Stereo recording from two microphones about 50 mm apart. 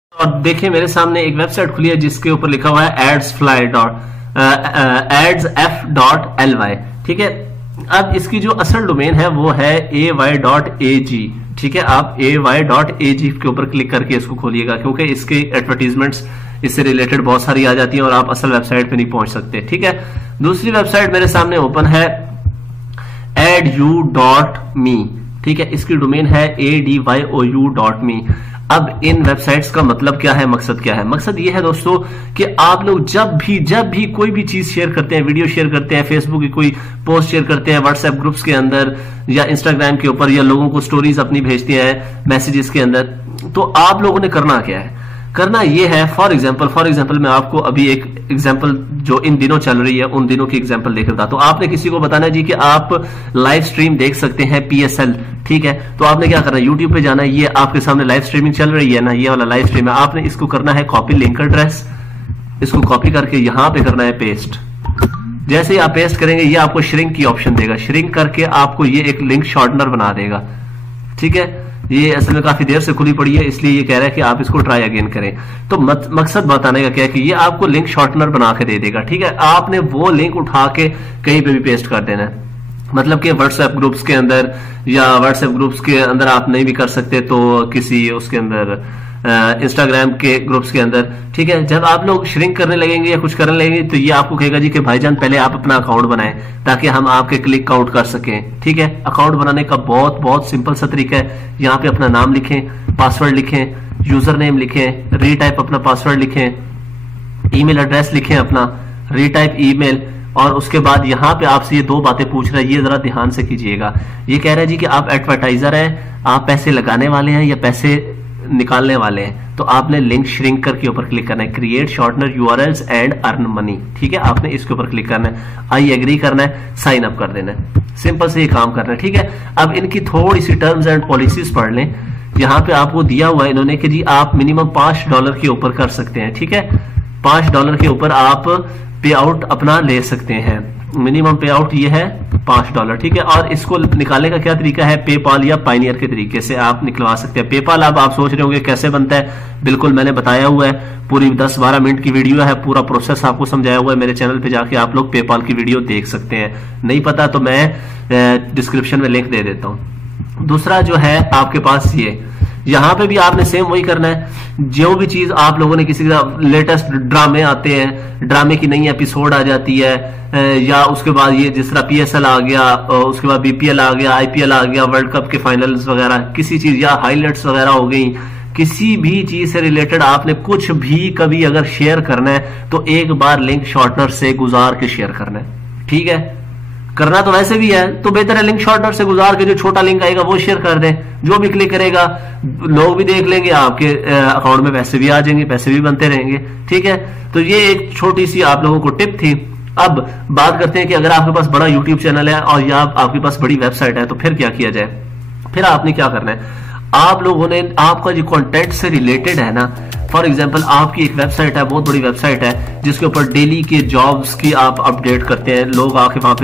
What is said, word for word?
और देखिए मेरे सामने एक वेबसाइट खुली है जिसके ऊपर लिखा हुआ है एड्सफ्लाई dot ads F dot L Y. ठीक है, अब इसकी जो असल डोमेन है वो है ए वाई डॉट ए जी। ठीक है, आप ए वाई डॉट ए जी के ऊपर क्लिक करके इसको खोलिएगा, क्योंकि इसके एडवर्टीजमेंट्स इससे रिलेटेड बहुत सारी आ जाती हैं और आप असल वेबसाइट पे नहीं पहुंच सकते। ठीक है, दूसरी वेबसाइट मेरे सामने ओपन है एड यू डॉट मी। ठीक है, इसकी डोमेन है A D Y O U dot मी। अब इन वेबसाइट्स का मतलब क्या है, मकसद क्या है? मकसद ये है दोस्तों कि आप लोग जब भी जब भी कोई भी चीज शेयर करते हैं, वीडियो शेयर करते हैं, फेसबुक की कोई पोस्ट शेयर करते हैं, व्हाट्सएप ग्रुप्स के अंदर या इंस्टाग्राम के ऊपर, या लोगों को स्टोरीज अपनी भेजते हैं मैसेजेस के अंदर, तो आप लोगों ने करना क्या है? करना ये है, फॉर एग्जाम्पल फॉर एग्जाम्पल मैं आपको अभी एक एग्जाम्पल जो इन दिनों चल रही है उन दिनों की एग्जाम्पल देख रहा था। तो आपने किसी को बताना है जी कि आप लाइव स्ट्रीम देख सकते हैं पी एस एल। ठीक है, तो आपने क्या करना है, यूट्यूब पे जाना है, ये आपके सामने लाइव स्ट्रीमिंग चल रही है ना, ये वाला लाइव स्ट्रीम है। आपने इसको करना है कॉपी लिंक एड्रेस, इसको कॉपी करके यहां पे करना है पेस्ट। जैसे ही आप पेस्ट करेंगे ये आपको श्रिंक की ऑप्शन देगा, श्रिंक करके आपको ये एक लिंक शॉर्टनर बना देगा। ठीक है, ये असल में काफी देर से खुली पड़ी है, इसलिए ये कह रहा है कि आप इसको ट्राई अगेन करें। तो मत, मकसद बताने का क्या है कि ये आपको लिंक शॉर्टनर बना के दे देगा। ठीक है, आपने वो लिंक उठा के कहीं पे भी पेस्ट कर देना है, मतलब कि व्हाट्सएप ग्रुप्स के अंदर, या व्हाट्सएप ग्रुप्स के अंदर आप नहीं भी कर सकते तो किसी उसके अंदर इंस्टाग्राम के ग्रुप्स के अंदर। ठीक है, जब आप लोग श्रिंक करने लगेंगे या कुछ करने लगेंगे तो ये आपको कहेगा जी कि भाईजान पहले आप अपना अकाउंट बनाएं ताकि हम आपके क्लिक काउंट कर सकें। ठीक है, अकाउंट बनाने का बहुत बहुत सिंपल सा तरीका है। यहाँ पे अपना नाम लिखें, पासवर्ड लिखें, यूजर नेम लिखें, रीटाइप अपना पासवर्ड लिखें, ईमेल एड्रेस लिखें अपना, रीटाइप ईमेल, और उसके बाद यहाँ पे आपसे ये दो बातें पूछ रहा है, ये जरा ध्यान से कीजिएगा। ये कह रहा है जी कि आप एडवर्टाइजर हैं, आप पैसे लगाने वाले हैं या पैसे निकालने वाले हैं। तो आपने लिंक श्रिंकर के ऊपर क्लिक करना है, create shortener URLs and earn money. ठीक है, आपने इसके ऊपर क्लिक करना है, आई एग्री करना है, साइन अप कर देना है, सिंपल से ये काम करना है। ठीक है, अब इनकी थोड़ी सी टर्म्स एंड पॉलिसीज पढ़ लें। यहाँ पे आपको दिया हुआ है इन्होंने कि जी आप मिनिमम पांच डॉलर के ऊपर कर सकते हैं। ठीक है, पांच डॉलर के ऊपर आप पे आउट अपना ले सकते हैं, मिनिमम पे आउट ये है पांच डॉलर। ठीक है, और इसको निकालने का क्या तरीका है, पेपाल या पायनियर के तरीके से आप निकलवा सकते हैं। पेपाल अब आप सोच रहे होंगे कैसे बनता है, बिल्कुल मैंने बताया हुआ है, पूरी दस बारह मिनट की वीडियो है, पूरा प्रोसेस आपको समझाया हुआ है मेरे चैनल पे जाके आप लोग पेपाल की वीडियो देख सकते हैं। नहीं पता तो मैं डिस्क्रिप्शन में लिंक दे देता हूं। दूसरा जो है आपके पास ये, यहां पे भी आपने सेम वही करना है। जो भी चीज आप लोगों ने किसी लेटेस्ट ड्रामे आते हैं, ड्रामे की नई एपिसोड आ जाती है, या उसके बाद ये जिस तरह पीएसएल आ गया, उसके बाद बीपीएल आ गया, आईपीएल आ गया, वर्ल्ड कप के फाइनल्स वगैरह, किसी चीज या हाइलाइट्स वगैरह हो गई, किसी भी चीज से रिलेटेड आपने कुछ भी कभी अगर शेयर करना है तो एक बार लिंक शॉर्टनर से गुजार के शेयर करना है। ठीक है, करना तो वैसे भी है तो बेहतर है लिंक शॉर्टनर से गुजार के जो छोटा लिंक आएगा वो शेयर कर दें, जो भी क्लिक करेगा लोग भी देख लेंगे, आपके अकाउंट में पैसे भी आ जाएंगे, पैसे भी बनते रहेंगे। ठीक है, तो ये एक छोटी सी आप लोगों को टिप थी। अब बात करते हैं कि अगर आपके पास बड़ा यूट्यूब चैनल है और या आपके पास बड़ी वेबसाइट है तो फिर क्या किया जाए। फिर आपने क्या करना है, आप लोगों ने आपका जो कंटेंट से रिलेटेड है ना, फॉर एग्जांपल आपकी एक वेबसाइट है, बहुत बड़ी वेबसाइट है जिसके ऊपर डेली के जॉब्स की आप अपडेट करते हैं, लोग आके वहां पे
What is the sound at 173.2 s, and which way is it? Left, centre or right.
A man's voice, centre.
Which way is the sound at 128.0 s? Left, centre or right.
Centre.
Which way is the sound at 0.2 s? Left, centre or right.
Centre.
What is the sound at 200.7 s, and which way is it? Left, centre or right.
A man's voice, centre.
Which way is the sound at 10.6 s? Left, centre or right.
Centre.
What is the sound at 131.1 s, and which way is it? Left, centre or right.
Speech, right.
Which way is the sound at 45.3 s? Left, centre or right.
Centre.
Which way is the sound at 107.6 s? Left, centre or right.
Centre.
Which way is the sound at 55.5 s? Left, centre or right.
Centre.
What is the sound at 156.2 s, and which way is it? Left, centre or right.
A man's voice, centre.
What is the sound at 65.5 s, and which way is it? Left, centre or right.
A man's voice, centre.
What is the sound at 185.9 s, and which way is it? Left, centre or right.
A man's voice, centre.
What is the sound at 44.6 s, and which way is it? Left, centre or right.
A man's voice, centre.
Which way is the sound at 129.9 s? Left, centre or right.
Centre.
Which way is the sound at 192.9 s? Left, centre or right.
Centre.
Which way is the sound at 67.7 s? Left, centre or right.
Right.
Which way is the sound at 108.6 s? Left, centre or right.
Centre.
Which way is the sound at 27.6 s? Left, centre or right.
Centre.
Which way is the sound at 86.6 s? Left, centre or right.
Centre.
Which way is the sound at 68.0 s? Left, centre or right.
Centre.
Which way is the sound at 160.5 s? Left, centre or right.
Centre.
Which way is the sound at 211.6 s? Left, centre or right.
Centre.